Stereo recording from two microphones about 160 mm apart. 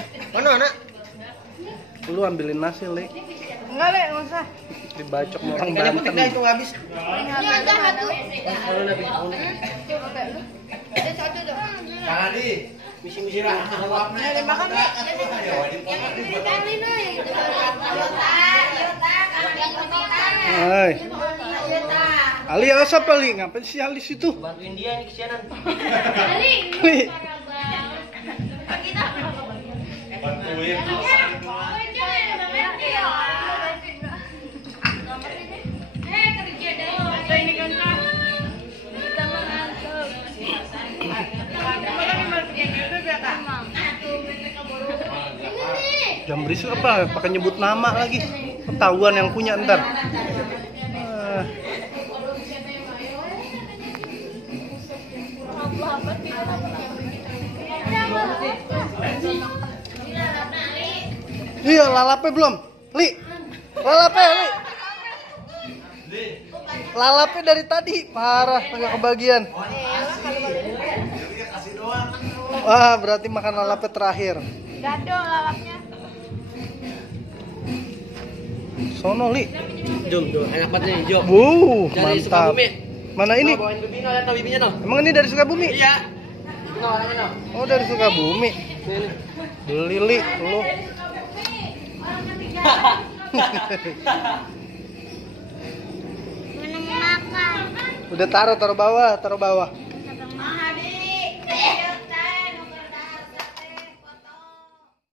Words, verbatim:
Mana mana? Lu ambilin nasi, Le. Enggak, Le, enggak usah. Dibacok orang Banten. Ini itu habis. Ini ada satu. Kalau udah bikin unik. Coba lu. Ada satu dong. Tadi misi-misi lah. Ada makan, Le. Hai. Ali asap Ali, ngapain sih Ali situ? Bantuin dia nih kesianan. Ali. Kita bantuin. Eh kerja deh. Ini kan. Kita mantap. Jam berisik apa? Pakai nyebut nama lagi. Ketahuan yang punya ntar. Uh. Iya, lalapnya belum? Li. Lalapnya, Li. Lalapnya dari tadi parah, enggak kebagian. Wah, berarti makan lalapnya terakhir. Gado lalapnya. Sono, Li. Jom, jom. Enak banget nih, jom. Wuh, mantap. Mana ini? Bawain bibi no, lihat bibinya no. Emang ini dari Sukabumi? Iya. No, no. Oh, dari Sukabumi. Nih, beli, Li, lu. Udah taruh, taruh bawah, taruh bawah.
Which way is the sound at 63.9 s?
Centre (ahead or behind).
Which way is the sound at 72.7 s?
Centre (ahead or behind).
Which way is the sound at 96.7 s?
Centre (ahead or behind).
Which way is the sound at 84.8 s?
10° left (ahead or behind).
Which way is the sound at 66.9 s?
5° right (ahead or behind).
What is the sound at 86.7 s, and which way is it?
A man's voice, 25° left (ahead or behind).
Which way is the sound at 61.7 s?
5° left (ahead or behind).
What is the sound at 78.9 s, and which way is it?
Speech, centre (ahead or behind).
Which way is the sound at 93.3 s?
5° left (ahead or behind).